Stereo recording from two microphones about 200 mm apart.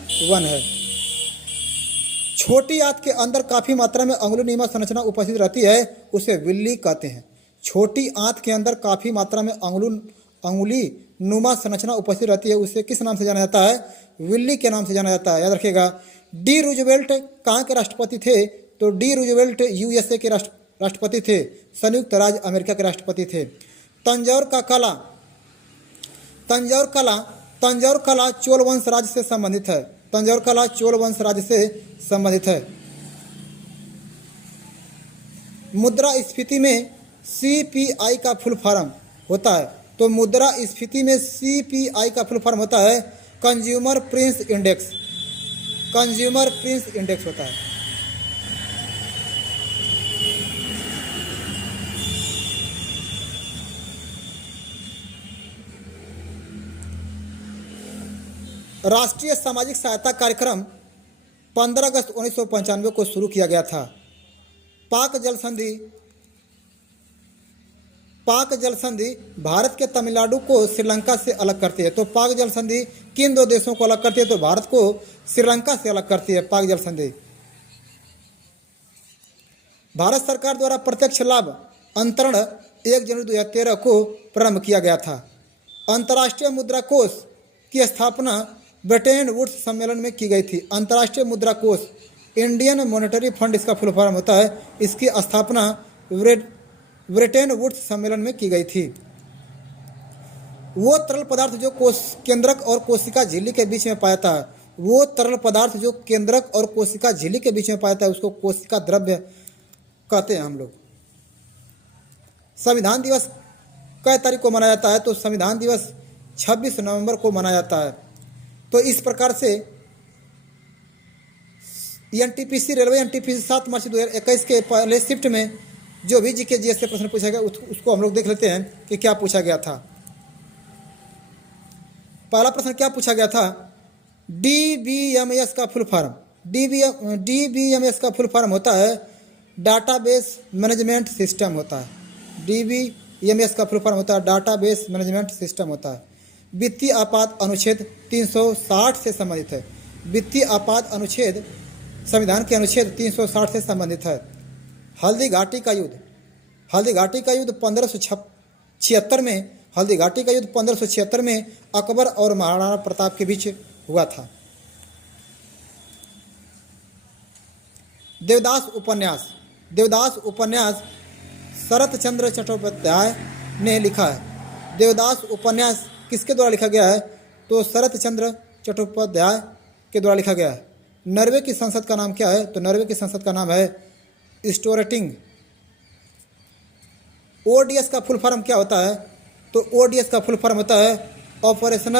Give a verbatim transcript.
One है। छोटी आंत के अंदर काफ़ी मात्रा में अंगुलीनुमा संरचना उपस्थित रहती है, उसे विल्ली कहते हैं। छोटी आंत के अंदर काफ़ी मात्रा में अंगुली अंगुली नुमा संरचना उपस्थित रहती है, उसे किस नाम से जाना जाता है? विल्ली के नाम से जाना जाता है। याद रखिएगा। डी रूजवेल्ट कहाँ के राष्ट्रपति थे? तो डी रूजवेल्ट यूएसए के राष्ट्र राष्ट्रपति थे, संयुक्त राज्य अमेरिका के राष्ट्रपति थे। तंजौर का कला तंजौर कला तंजौर कला चोल वंश राज्य से संबंधित है। तंजौर कला चोल वंश राज्य से संबंधित है। मुद्रास्फीति में सीपीआई का फुल फॉर्म होता है, तो मुद्रास्फीति में सीपीआई का फुल फॉर्म होता है consumer Prince index. Consumer Prince index होता है। राष्ट्रीय सामाजिक सहायता कार्यक्रम पंद्रह अगस्त उन्नीस सौ पंचानवे को शुरू किया गया था। पाक जल संधि पाक जल संधि भारत के तमिलनाडु को श्रीलंका से अलग करती है। तो पाक जल संधि किन दो देशों को अलग करती है? तो भारत को श्रीलंका से अलग करती है पाक जल संधि। भारत सरकार द्वारा प्रत्यक्ष लाभ अंतरण एक जनवरी दो हजार तेरह को प्रारंभ किया गया था। अंतर्राष्ट्रीय मुद्रा कोष की स्थापना ब्रिटेन वुड्स सम्मेलन में की गई थी। अंतर्राष्ट्रीय मुद्रा कोष इंडियन मॉनेटरी फंड इसका फुल फॉर्म होता है। इसकी स्थापना ब्रिटेन वुड्स सम्मेलन में की गई थी। वो तरल पदार्थ जो कोश केंद्रक और कोशिका झिल्ली के बीच में पाया था वो तरल पदार्थ जो केंद्रक और कोशिका झिल्ली के बीच में पाया था उसको कोशिका द्रव्य कहते हैं हम लोग। संविधान दिवस कै तारीख को मनाया जाता है? तो संविधान दिवस छब्बीस नवंबर को मनाया जाता है। तो इस प्रकार से एनटीपीसी रेलवे एनटीपीसी सात मार्च दो हज़ार इक्कीस के पहले शिफ्ट में जो भी जीके जीएस से प्रश्न पूछा गया उसको हम लोग देख लेते हैं कि क्या पूछा गया था। पहला प्रश्न क्या पूछा गया था? डीबीएमएस का फुल फॉर्म डीबीएम डीबीएमएस का फुल फॉर्म होता है डाटाबेस मैनेजमेंट सिस्टम होता है। डीबीएमएस का फुल फॉर्म होता है डाटाबेस मैनेजमेंट सिस्टम होता है। वित्तीय आपात अनुच्छेद तीन सौ साठ से संबंधित है। वित्तीय आपात अनुच्छेद संविधान के अनुच्छेद तीन सौ साठ से संबंधित है। हल्दी घाटी का युद्ध हल्दी घाटी का युद्ध पंद्रह सौ छिहत्तर में हल्दी घाटी का युद्ध पंद्रह सौ छिहत्तर में अकबर और महाराणा प्रताप के बीच हुआ था। देवदास उपन्यास देवदास उपन्यास शरत चंद्र चट्टोपाध्याय ने लिखा है। देवदास उपन्यास किसके द्वारा लिखा गया है? तो शरत चंद्र चट्टोपाध्याय के द्वारा लिखा गया है। नॉर्वे की संसद का नाम क्या है? तो नॉर्वे की संसद का नाम है स्टोरेटिंग। ओडीएस का फुल फॉर्म क्या होता है? तो ओडीएस का फुल फॉर्म होता है ऑपरेशनल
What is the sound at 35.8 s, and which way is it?
A man's voice, 30° right (ahead or behind).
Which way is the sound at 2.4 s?
30° right (ahead or behind).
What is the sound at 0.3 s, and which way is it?
Speech, 35° right (ahead or behind).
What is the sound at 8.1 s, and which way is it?
Speech, 30° right (ahead or behind).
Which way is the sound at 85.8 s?
35° right (ahead or behind).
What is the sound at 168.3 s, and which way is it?
A man's voice, 35° right (ahead or behind).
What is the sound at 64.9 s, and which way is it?
A man's voice, 35° right (ahead or behind).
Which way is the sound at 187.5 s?
30° right (ahead or behind).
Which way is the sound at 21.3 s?
30° right (ahead or behind).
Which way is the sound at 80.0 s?
35° right (ahead or behind).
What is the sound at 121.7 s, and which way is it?
Speech, 35° right (ahead or behind).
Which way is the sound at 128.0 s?
35° right (ahead or behind).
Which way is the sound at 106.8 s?
35° right (ahead or behind).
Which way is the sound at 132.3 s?
35° right (ahead or behind).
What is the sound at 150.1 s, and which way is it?
A man's voice, 35° right (ahead or behind).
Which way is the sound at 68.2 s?
35° right (ahead or behind).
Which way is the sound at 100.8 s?
35° right (ahead or behind).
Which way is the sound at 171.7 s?
30° right (ahead or behind).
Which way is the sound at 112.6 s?
35° right (ahead or behind).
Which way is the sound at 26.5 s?
30° right (ahead or behind).